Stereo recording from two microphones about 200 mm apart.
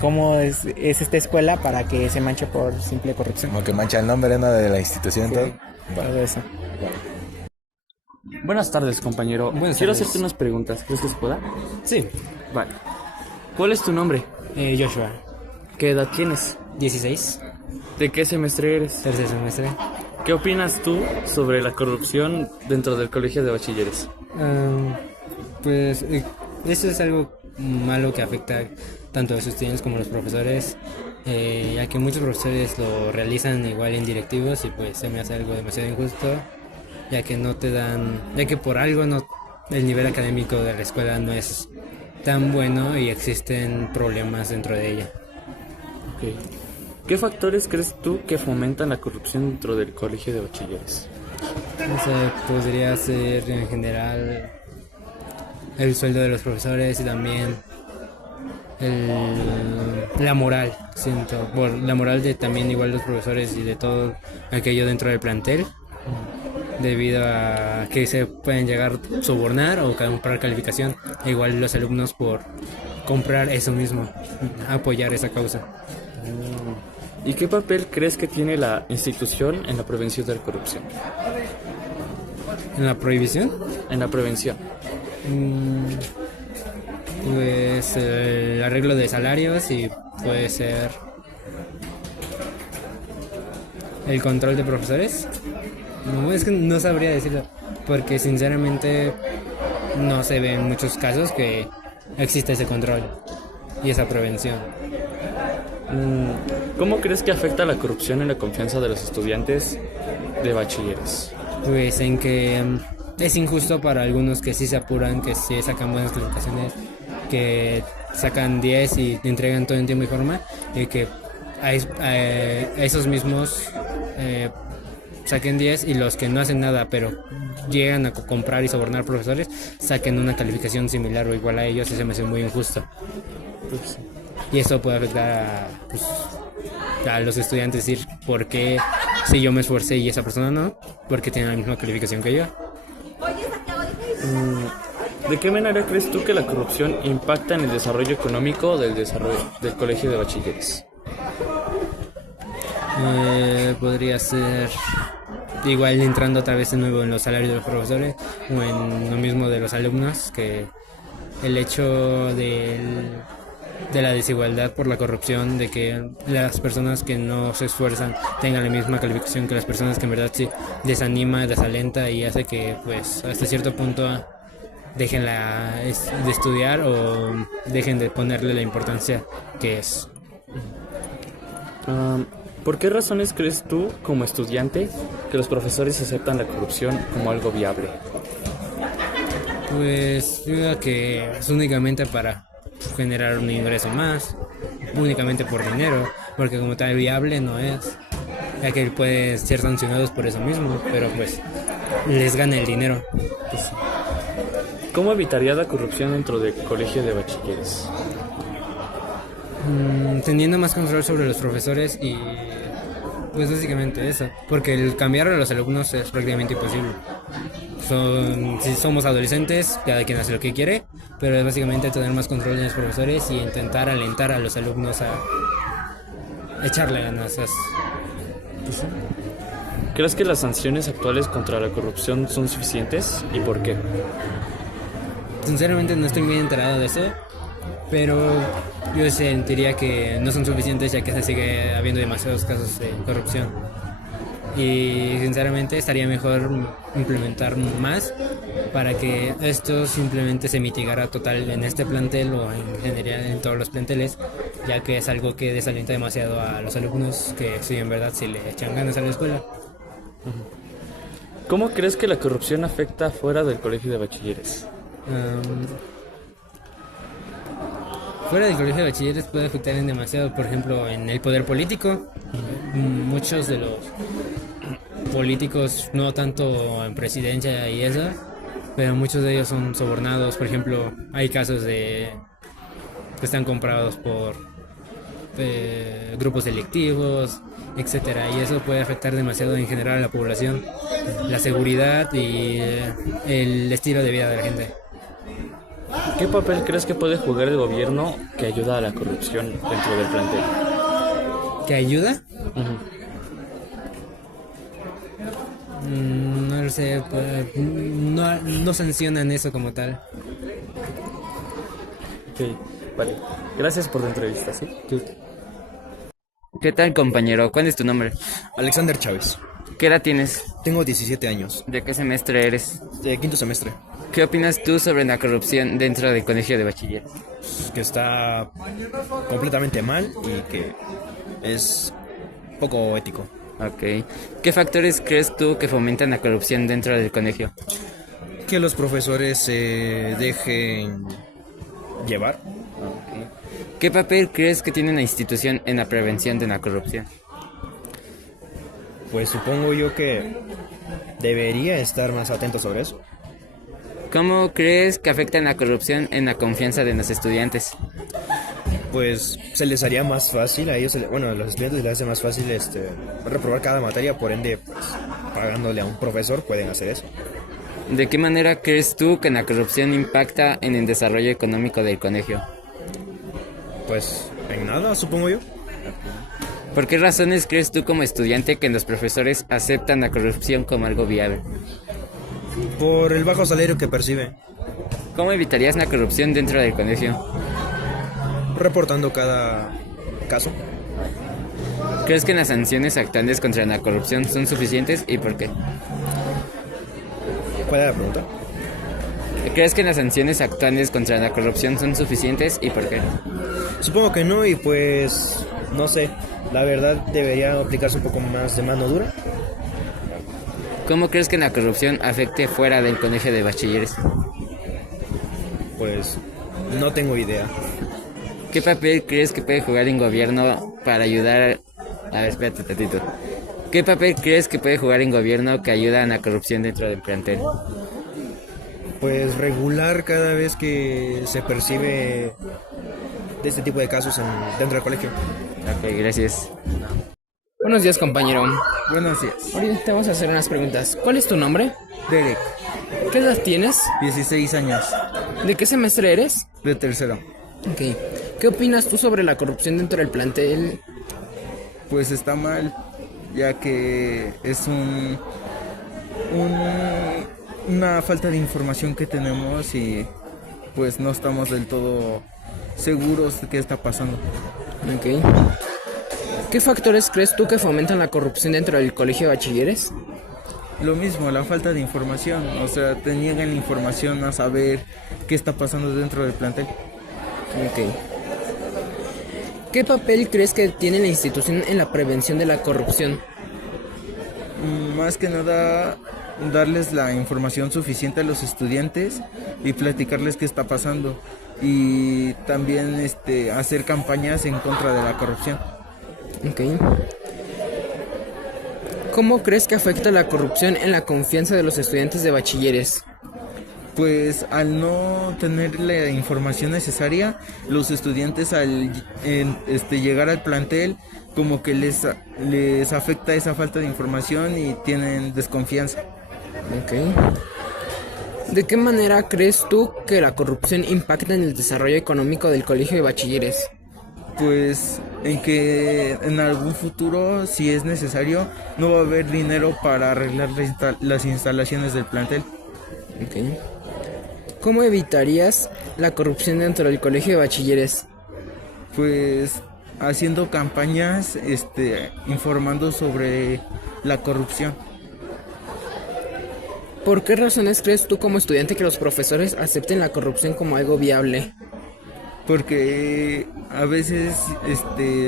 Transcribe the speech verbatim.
cómo es, es esta escuela para que se manche por simple corrupción. Como que mancha el nombre, ¿no? De la institución. Sí, todo. Bueno. Todo eso. Bueno. Buenas tardes, compañero. Buenas Quiero tardes. hacerte unas preguntas. ¿Crees que se pueda? Sí. Vale. ¿Cuál es tu nombre? Eh, Joshua. ¿Qué edad tienes? dieciséis. ¿De qué semestre eres? Tercer semestre. ¿Qué opinas tú sobre la corrupción dentro del colegio de bachilleres? Uh, pues eh, eso es algo malo que afecta tanto a los estudiantes como a los profesores, eh, ya que muchos profesores lo realizan igual en directivos y pues se me hace algo demasiado injusto, ya que no te dan, ya que por algo no, el nivel académico de la escuela no es tan bueno y existen problemas dentro de ella. Okay. ¿Qué factores crees tú que fomentan la corrupción dentro del colegio de bachilleres? O sea, podría ser en general el sueldo de los profesores y también el, la moral, siento, por la moral de también igual los profesores y de todo aquello dentro del plantel, debido a que se pueden llegar a sobornar o comprar calificación, e igual los alumnos por comprar eso mismo, apoyar esa causa. ¿Y qué papel crees que tiene la institución en la prevención de la corrupción? ¿En la prohibición? En la prevención. Mm, pues el arreglo de salarios y puede ser el control de profesores. No, es que no sabría decirlo, porque sinceramente no se ven muchos casos que existe ese control y esa prevención. ¿Cómo crees que afecta la corrupción en la confianza de los estudiantes de bachilleres? Pues en que um, es injusto para algunos que sí se apuran, que sí sacan buenas calificaciones, que sacan diez y entregan todo en tiempo y forma, y que a, a esos mismos eh, saquen diez y los que no hacen nada pero llegan a comprar y sobornar profesores saquen una calificación similar o igual a ellos, y se me hace muy injusto. Pues, y eso puede afectar a, pues, a los estudiantes, decir por qué si yo me esforcé y esa persona no, porque tiene la misma calificación que yo. ¿De qué manera crees tú que la corrupción impacta en el desarrollo económico del desarrollo del colegio de bachilleres? Eh, podría ser igual entrando otra vez de nuevo en los salarios de los profesores o en lo mismo de los alumnos, que el hecho del de la desigualdad por la corrupción, de que las personas que no se esfuerzan tengan la misma calificación que las personas que en verdad sí desanima, desalenta y hace que pues hasta cierto punto dejen la, de estudiar o dejen de ponerle la importancia que es. Um, ¿Por qué razones crees tú como estudiante que los profesores aceptan la corrupción como algo viable? Pues yo digo que es únicamente para generar un ingreso más, únicamente por dinero, porque como tal viable no es, ya que pueden ser sancionados por eso mismo, pero pues les gana el dinero. Pues, ¿cómo evitaría la corrupción dentro del colegio de bachilleres? Mm, teniendo más control sobre los profesores y pues básicamente eso, porque el cambiar a los alumnos es prácticamente imposible. Son, si somos adolescentes, cada quien hace lo que quiere, pero es básicamente tener más control de los profesores y intentar alentar a los alumnos a echarle ganas. ¿Crees que las sanciones actuales contra la corrupción son suficientes y por qué? Sinceramente no estoy muy enterado de eso, pero yo sentiría que no son suficientes, ya que se sigue habiendo demasiados casos de corrupción. Y sinceramente estaría mejor implementar más para que esto simplemente se mitigara total en este plantel o en general en todos los planteles, ya que es algo que desalienta demasiado a los alumnos que sí en verdad sí le echan ganas a la escuela. ¿Cómo crees que la corrupción afecta fuera del colegio de bachilleres? Um, fuera del colegio de bachilleres puede afectar en demasiado, por ejemplo en el poder político. Muchos de los políticos, no tanto en presidencia y eso, pero muchos de ellos son sobornados. Por ejemplo, hay casos de que están comprados por eh, grupos delictivos, etcétera, y eso puede afectar demasiado en general a la población, la seguridad y eh, el estilo de vida de la gente. ¿Qué papel crees que puede jugar el gobierno que ayuda a la corrupción dentro del plantel? ¿Que ayuda? Uh-huh. Mm, no lo sé, pues, no, no sancionan eso como tal. Ok, vale. Gracias por la entrevista, ¿sí? ¿Sí? ¿Qué tal, compañero? ¿Cuál es tu nombre? Alexander Chávez. ¿Qué edad tienes? Tengo diecisiete años. ¿De qué semestre eres? De quinto semestre. ¿Qué opinas tú sobre la corrupción dentro del colegio de bachiller? Pues que está completamente mal y que es poco ético. Ok. ¿Qué factores crees tú que fomentan la corrupción dentro del colegio? Que los profesores se eh, dejen llevar. Okay. ¿Qué papel crees que tiene la institución en la prevención de la corrupción? Pues supongo yo que debería estar más atento sobre eso. ¿Cómo crees que afecta la corrupción en la confianza de los estudiantes? Pues se les haría más fácil a ellos, bueno, a los estudiantes les hace más fácil este, reprobar cada materia, por ende, pues, pagándole a un profesor pueden hacer eso. ¿De qué manera crees tú que la corrupción impacta en el desarrollo económico del colegio? Pues en nada, supongo yo. ¿Por qué razones crees tú como estudiante que los profesores aceptan la corrupción como algo viable? Por el bajo salario que percibe. ¿Cómo evitarías la corrupción dentro del colegio? Reportando cada caso. ¿Crees que las sanciones actuales contra la corrupción son suficientes y por qué? ¿Cuál es la pregunta? ¿Crees que las sanciones actuales contra la corrupción son suficientes y por qué? Supongo que no y pues no sé, la verdad debería aplicarse un poco más de mano dura. ¿Cómo crees que la corrupción afecte fuera del colegio de bachilleres? Pues no tengo idea. ¿Qué papel crees que puede jugar el gobierno para ayudar? A ver, espérate tantito. ¿Qué papel crees que puede jugar el gobierno que ayuda a la corrupción dentro del plantel? Pues regular cada vez que se percibe de este tipo de casos en, dentro del colegio. Ok, gracias. Buenos días, compañero. Buenos días. Ahorita te vamos a hacer unas preguntas. ¿Cuál es tu nombre? Derek. ¿Qué edad tienes? dieciséis años. ¿De qué semestre eres? De tercero. Ok. ¿Qué opinas tú sobre la corrupción dentro del plantel? Pues está mal, ya que es un, un una falta de información que tenemos y pues no estamos del todo seguros de qué está pasando. Ok. ¿Qué factores crees tú que fomentan la corrupción dentro del colegio de bachilleres? Lo mismo, la falta de información, o sea, te niegan la información a saber qué está pasando dentro del plantel. Ok. ¿Qué papel crees que tiene la institución en la prevención de la corrupción? Más que nada, darles la información suficiente a los estudiantes y platicarles qué está pasando. Y también este, hacer campañas en contra de la corrupción. Ok. ¿Cómo crees que afecta la corrupción en la confianza de los estudiantes de bachilleres? Pues al no tener la información necesaria, los estudiantes al en, este, llegar al plantel como que les, les afecta esa falta de información y tienen desconfianza. Ok. ¿De qué manera crees tú que la corrupción impacta en el desarrollo económico del colegio de bachilleres? Pues en que en algún futuro, si es necesario, no va a haber dinero para arreglar las instalaciones del plantel. Ok. ¿Cómo evitarías la corrupción dentro del colegio de bachilleres? Pues haciendo campañas, este, informando sobre la corrupción. ¿Por qué razones crees tú como estudiante que los profesores acepten la corrupción como algo viable? Porque a veces este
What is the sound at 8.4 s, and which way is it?
Speech, 15° right (ahead or behind).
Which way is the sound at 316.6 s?
55° left (ahead or behind).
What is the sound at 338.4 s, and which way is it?
Speech, 65° left (ahead or behind).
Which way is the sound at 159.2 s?
65° left (ahead or behind).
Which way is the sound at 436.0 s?
55° left (ahead or behind).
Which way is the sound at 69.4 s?
60° left (ahead or behind).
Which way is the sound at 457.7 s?
55° left (ahead or behind).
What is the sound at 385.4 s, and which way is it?
Speech, 55° left (ahead or behind).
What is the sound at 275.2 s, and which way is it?
A man's voice, 60° left (ahead or behind).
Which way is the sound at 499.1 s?
60° left (ahead or behind).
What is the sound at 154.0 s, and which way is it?
Speech, 60° left (ahead or behind).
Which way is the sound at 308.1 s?
60° left (ahead or behind).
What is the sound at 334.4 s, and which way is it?
Speech, 55° left (ahead or behind).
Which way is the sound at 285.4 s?
60° left (ahead or behind).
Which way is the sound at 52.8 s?
60° left (ahead or behind).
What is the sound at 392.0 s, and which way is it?
Speech, 55° left (ahead or behind).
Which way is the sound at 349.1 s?
45° left (ahead or behind).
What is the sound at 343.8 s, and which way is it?
Speech, 55° left (ahead or behind).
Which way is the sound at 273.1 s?
60° left (ahead or behind).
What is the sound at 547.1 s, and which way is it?
Speech, 50° left (ahead or behind).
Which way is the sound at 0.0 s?
45° left (ahead or behind).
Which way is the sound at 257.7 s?
60° left (ahead or behind).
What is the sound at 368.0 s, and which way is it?
A man's voice, 55° left (ahead or behind).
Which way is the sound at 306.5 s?
65° left (ahead or behind).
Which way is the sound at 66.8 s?
60° left (ahead or behind).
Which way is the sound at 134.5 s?
60° left (ahead or behind).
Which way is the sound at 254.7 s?
60° left (ahead or behind).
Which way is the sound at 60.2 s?
55° left (ahead or behind).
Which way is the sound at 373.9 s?
50° left (ahead or behind).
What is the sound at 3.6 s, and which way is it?
Speech, 50° left (ahead or behind).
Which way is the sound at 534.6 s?
55° left (ahead or behind).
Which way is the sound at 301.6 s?
60° left (ahead or behind).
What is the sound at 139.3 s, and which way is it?
Speech, 60° left (ahead or behind).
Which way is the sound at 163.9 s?
60° left (ahead or behind).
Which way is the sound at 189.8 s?
60° left (ahead or behind).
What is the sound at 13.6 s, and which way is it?
Speech, 5° right (ahead or behind).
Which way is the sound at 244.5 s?
60° left (ahead or behind).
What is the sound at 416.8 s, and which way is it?
Speech, 50° left (ahead or behind).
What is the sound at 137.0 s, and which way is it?
Speech, 60° left (ahead or behind).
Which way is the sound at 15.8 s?
10° right (ahead or behind).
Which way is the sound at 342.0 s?
50° left (ahead or behind).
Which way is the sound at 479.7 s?
55° left (ahead or behind).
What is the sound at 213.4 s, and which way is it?
Speech, 60° left (ahead or behind).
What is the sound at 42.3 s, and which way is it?
Speech, 60° left (ahead or behind).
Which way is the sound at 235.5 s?
60° left (ahead or behind).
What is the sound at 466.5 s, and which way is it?
Speech, 55° left (ahead or behind).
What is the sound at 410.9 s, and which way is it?
Speech, 50° left (ahead or behind).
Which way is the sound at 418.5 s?
55° left (ahead or behind).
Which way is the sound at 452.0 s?
60° left (ahead or behind).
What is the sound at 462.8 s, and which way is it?
Speech, 60° left (ahead or behind).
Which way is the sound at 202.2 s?
55° left (ahead or behind).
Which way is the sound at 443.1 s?
40° left (ahead or behind).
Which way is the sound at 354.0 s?
55° left (ahead or behind).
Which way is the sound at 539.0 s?
55° left (ahead or behind).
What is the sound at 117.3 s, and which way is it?
Speech, 55° left (ahead or behind).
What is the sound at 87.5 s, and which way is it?
Speech, 65° left (ahead or behind).